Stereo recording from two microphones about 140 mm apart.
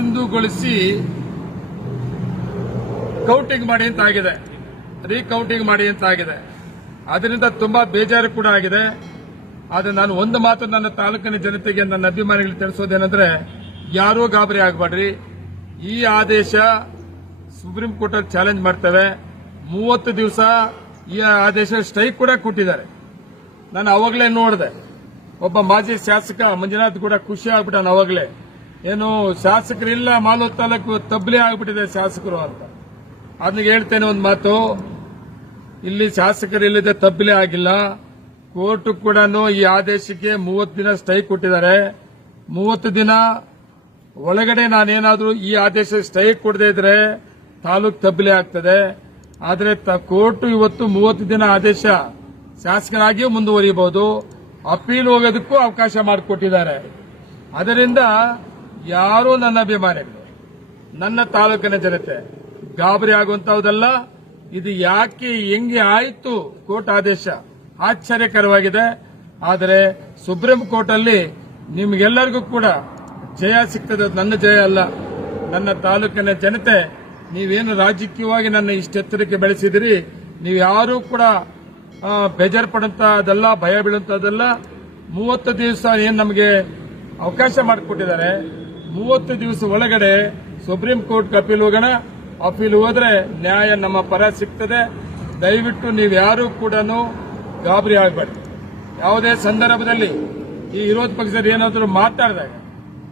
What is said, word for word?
ಹಿಂದೂಗೊಳಿಸಿ counting ಮಾಡಿ ಅಂತ ಆಗಿದೆ, ರೀಕೌಂಟಿಂಗ್ ಮಾಡಿ ಅಂತ ಆಗಿದೆ. ಅದರಿಂದ ತುಂಬಾ ಬೇಜಾರು ಕೂಡ ಆಗಿದೆ. ಆದರೆ ನಾನು ಒಂದು ಮಾತು ನನ್ನ ತಾಲೂಕಿನ ಜನತೆಗೆ, ನನ್ನ ಅಭಿಮಾನಿಗಳು ತಿಳಿಸೋದೇನೆಂದ್ರೆ, ಯಾರೂ ಗಾಬರಿ ಆಗಬೇಡ್ರಿ. ಈ ಆದೇಶ ಸುಪ್ರೀಂ ಕೋರ್ಟ್ ಅಲ್ಲಿ ಚಾಲೆಂಜ್ ಮಾಡ್ತೇವೆ. ಮೂವತ್ತು ದಿವಸ ಈ ಆದೇಶ ಸ್ಟ್ರೈಕ್ ಕೂಡ ಕೊಟ್ಟಿದ್ದಾರೆ. ನಾನು ಅವಾಗಲೇ ನೋಡಿದೆ, ಒಬ್ಬ ಮಾಜಿ ಶಾಸಕ ಮಂಜುನಾಥ್ ಕೂಡ ಖುಷಿ ಆಗ್ಬಿಟ್ಟಾನ. ಅವಾಗಲೇ ಏನು ಶಾಸಕರಿಲ್ಲ, ಮಾಲೂರು ತಾಲೂಕು ತಬ್ಲಿ ಆಗ್ಬಿಟ್ಟಿದೆ ಶಾಸಕರು ಅಂತ. ಅದನ್ನ ಹೇಳ್ತೇನೆ ಒಂದು ಮಾತು, ಇಲ್ಲಿ ಶಾಸಕರಿಲ್ಲದೆ ತಬ್ಲಿ ಆಗಿಲ್ಲ. ಕೋರ್ಟ್ ಕೂಡ ಈ ಆದೇಶಕ್ಕೆ ಮೂವತ್ತು ದಿನ ಸ್ಟ್ರೈಕ್ ಕೊಟ್ಟಿದ್ದಾರೆ. ಮೂವತ್ತು ದಿನ ಒಳಗಡೆ ನಾನೇನಾದ್ರೂ ಈ ಆದೇಶ ಸ್ಟ್ರೈಕ್ ಕೊಡದೇ ಇದ್ರೆ ತಾಲೂಕು ತಬ್ಲಿ ಆಗ್ತದೆ. ಆದರೆ ಕೋರ್ಟ್ ಇವತ್ತು ಮೂವತ್ತು ದಿನ ಆದೇಶ ಶಾಸಕರಾಗಿಯೂ ಮುಂದುವರಿಯಬಹುದು, ಅಪೀಲ್ ಹೋಗೋದಕ್ಕೂ ಅವಕಾಶ ಮಾಡಿಕೊಟ್ಟಿದ್ದಾರೆ. ಅದರಿಂದ ಯಾರೂ ನನ್ನ ಅಭಿಮಾನಿಗಳು, ನನ್ನ ತಾಲೂಕಿನ ಜನತೆ ಗಾಬರಿ ಆಗುವಂತಹದಲ್ಲ. ಇದು ಯಾಕೆ ಹೆಂಗೆ ಆಯಿತು ಕೋರ್ಟ್ ಆದೇಶ ಆಶ್ಚರ್ಯಕರವಾಗಿದೆ. ಆದರೆ ಸುಪ್ರೀಂ ಕೋರ್ಟ್ ಅಲ್ಲಿ ನಿಮ್ಗೆಲ್ಲರಿಗೂ ಕೂಡ ಜಯ ಸಿಗ್ತದೆ. ನನ್ನ ಜಯ ಅಲ್ಲ, ನನ್ನ ತಾಲೂಕಿನ ಜನತೆ. ನೀವೇನು ರಾಜಕೀಯವಾಗಿ ನನ್ನ ಇಷ್ಟೆತ್ತರಕ್ಕೆ ಬೆಳೆಸಿದಿರಿ, ನೀವು ಯಾರೂ ಕೂಡ ಬೇಜಾರು ಪಡುವಂತಹದಲ್ಲ, ಭಯ ಬೀಳುವಂತಹದಲ್ಲ. ಮೂವತ್ತು ದಿವಸ ಏನು ನಮಗೆ ಅವಕಾಶ ಮಾಡಿಕೊಟ್ಟಿದ್ದಾರೆ, ಮೂವತ್ತು ದಿವಸ ಒಳಗಡೆ ಸುಪ್ರೀಂ ಕೋರ್ಟ್ಗೆ ಅಪೀಲ್ ಹೋಗೋಣ. ಅಪೀಲ್ ಹೋದ್ರೆ ನ್ಯಾಯ ನಮ್ಮ ಪರ ಸಿಗ್ತದೆ. ದಯವಿಟ್ಟು ನೀವು ಯಾರೂ ಕೂಡ ಗಾಬರಿ ಆಗಬೇಡಿ. ಯಾವುದೇ ಸಂದರ್ಭದಲ್ಲಿ ಈ ವಿರೋಧ ಪಕ್ಷದಲ್ಲಿ ಏನಾದರೂ ಮಾತಾಡಿದಾಗ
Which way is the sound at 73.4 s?
35° right (ahead or behind).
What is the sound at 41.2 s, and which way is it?
Speech, 35° right (ahead or behind).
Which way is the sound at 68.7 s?
35° right (ahead or behind).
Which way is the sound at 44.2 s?
35° right (ahead or behind).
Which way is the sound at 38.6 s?
45° right (ahead or behind).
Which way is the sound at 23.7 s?
30° right (ahead or behind).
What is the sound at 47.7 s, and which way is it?
Speech, 40° right (ahead or behind).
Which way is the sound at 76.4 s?
30° right (ahead or behind).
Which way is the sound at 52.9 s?
35° right (ahead or behind).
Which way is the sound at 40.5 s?
35° right (ahead or behind).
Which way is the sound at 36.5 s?
35° right (ahead or behind).